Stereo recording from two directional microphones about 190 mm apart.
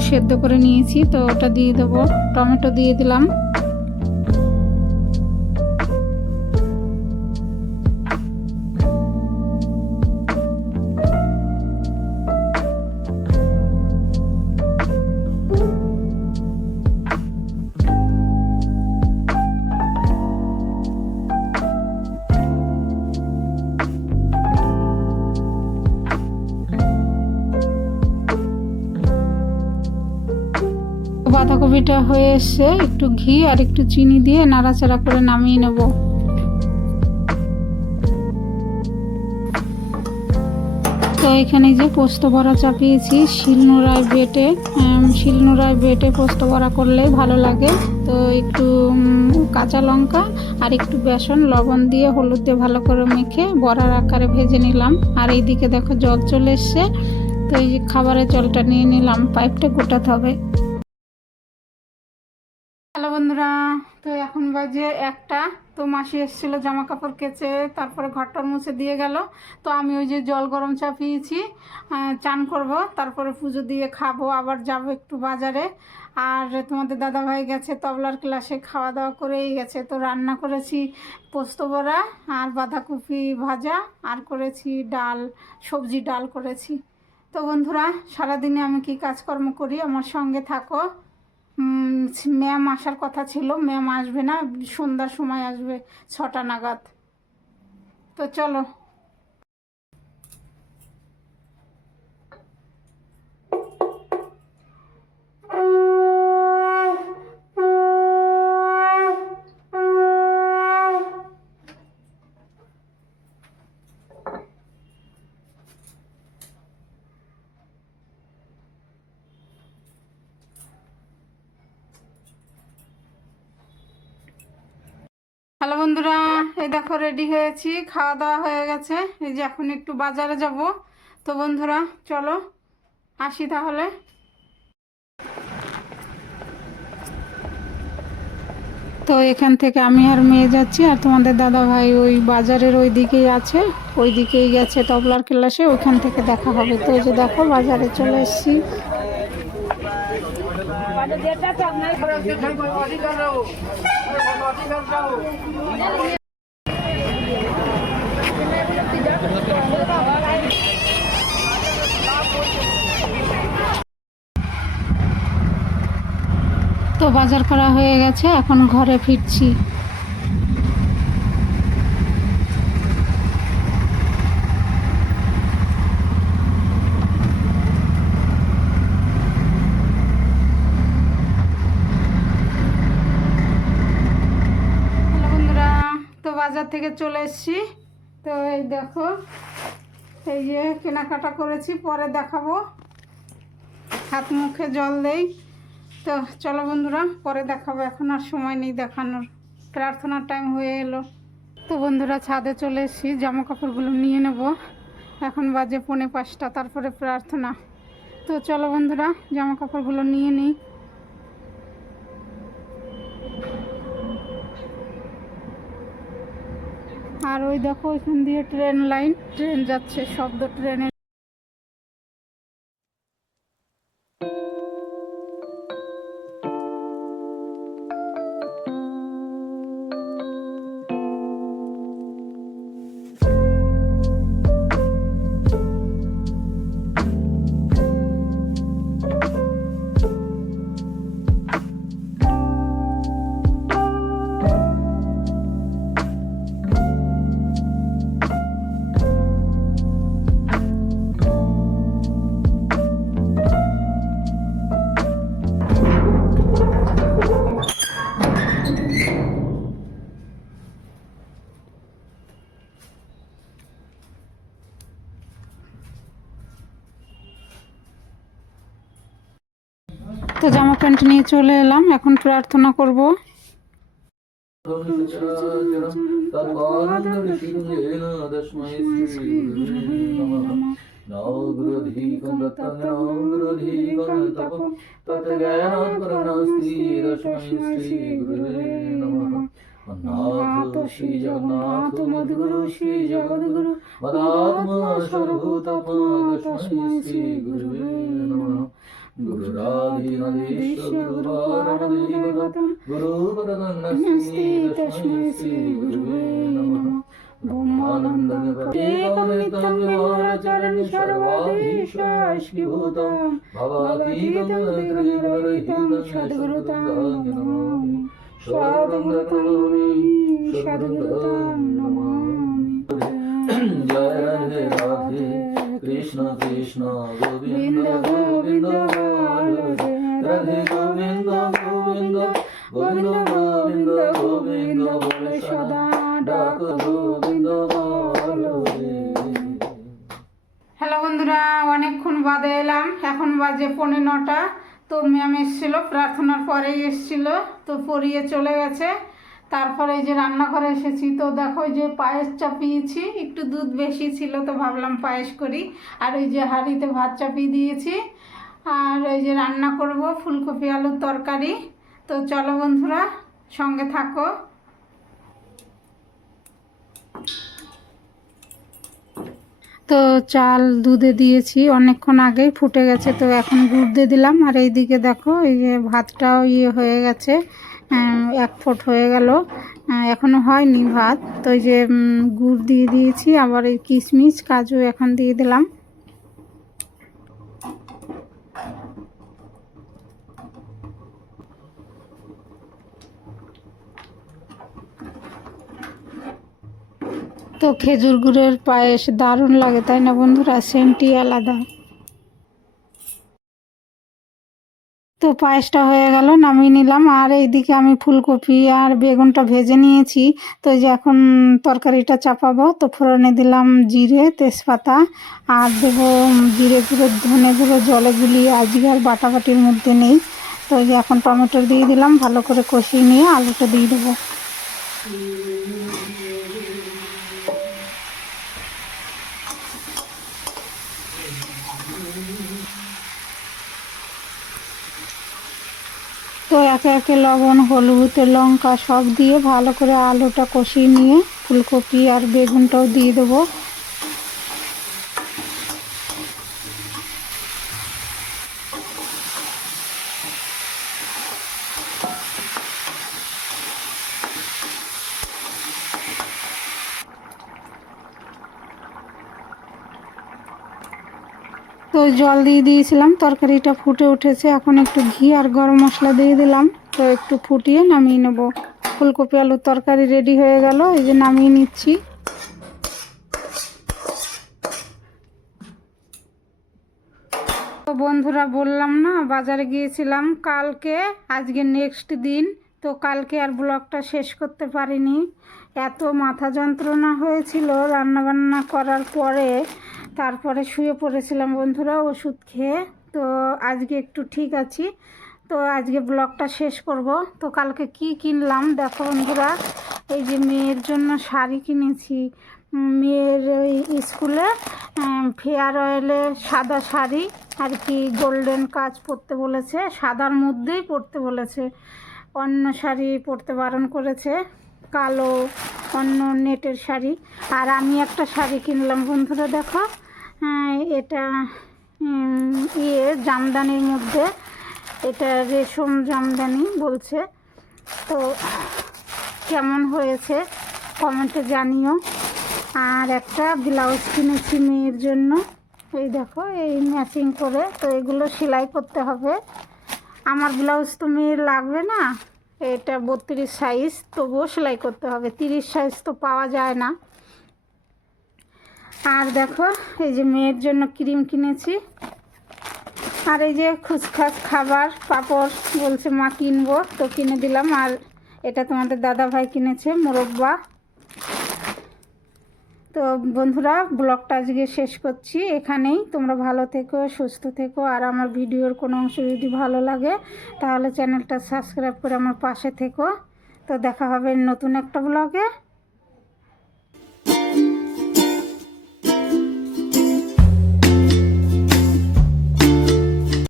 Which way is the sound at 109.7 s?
15° right (ahead or behind).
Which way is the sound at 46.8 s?
25° left (ahead or behind).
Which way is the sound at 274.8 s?
25° right (ahead or behind).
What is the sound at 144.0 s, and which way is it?
Speech, 25° left (ahead or behind).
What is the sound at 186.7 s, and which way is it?
A woman's voice, 5° right (ahead or behind).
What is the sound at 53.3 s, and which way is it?
A woman's voice, 25° left (ahead or behind).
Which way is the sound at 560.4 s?
5° left (ahead or behind).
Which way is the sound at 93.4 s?
10° right (ahead or behind).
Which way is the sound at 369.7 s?
25° left (ahead or behind).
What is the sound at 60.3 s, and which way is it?
Music, centre (ahead or behind).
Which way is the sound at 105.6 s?
20° right (ahead or behind).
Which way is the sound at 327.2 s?
40° right (ahead or behind).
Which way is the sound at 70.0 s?
Centre (ahead or behind).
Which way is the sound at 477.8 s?
5° left (ahead or behind).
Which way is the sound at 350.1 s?
Centre (ahead or behind).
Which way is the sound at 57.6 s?
25° left (ahead or behind).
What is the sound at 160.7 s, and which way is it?
Bagpipes, 20° right (ahead or behind).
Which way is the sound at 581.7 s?
Centre (ahead or behind).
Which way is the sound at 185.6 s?
5° right (ahead or behind).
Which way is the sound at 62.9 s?
15° right (ahead or behind).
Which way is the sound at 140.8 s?
35° left (ahead or behind).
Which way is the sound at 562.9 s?
10° left (ahead or behind).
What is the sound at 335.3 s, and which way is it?
Child singing, 35° right (ahead or behind).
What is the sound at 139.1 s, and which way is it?
A woman's voice, 40° left (ahead or behind).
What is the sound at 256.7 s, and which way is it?
Music, centre (ahead or behind).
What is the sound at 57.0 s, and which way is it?
Speech, 15° left (ahead or behind).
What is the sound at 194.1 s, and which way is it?
A woman's voice, centre (ahead or behind).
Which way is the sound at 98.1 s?
15° right (ahead or behind).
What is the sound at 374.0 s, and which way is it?
Speech, 15° left (ahead or behind).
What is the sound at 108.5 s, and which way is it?
Shofar, 15° right (ahead or behind).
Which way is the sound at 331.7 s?
35° right (ahead or behind).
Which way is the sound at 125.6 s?
5° right (ahead or behind).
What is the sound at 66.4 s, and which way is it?
A woman's voice, 10° right (ahead or behind).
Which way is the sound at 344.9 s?
5° right (ahead or behind).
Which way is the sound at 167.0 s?
35° left (ahead or behind).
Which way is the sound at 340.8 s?
10° right (ahead or behind).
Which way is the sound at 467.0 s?
25° left (ahead or behind).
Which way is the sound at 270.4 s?
35° left (ahead or behind).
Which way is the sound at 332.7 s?
35° right (ahead or behind).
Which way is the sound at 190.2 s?
10° left (ahead or behind).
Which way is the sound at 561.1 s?
Centre (ahead or behind).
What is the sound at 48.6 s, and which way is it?
Music, 20° left (ahead or behind).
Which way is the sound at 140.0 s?
35° left (ahead or behind).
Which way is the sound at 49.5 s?
25° left (ahead or behind).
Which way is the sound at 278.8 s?
60° right (ahead or behind).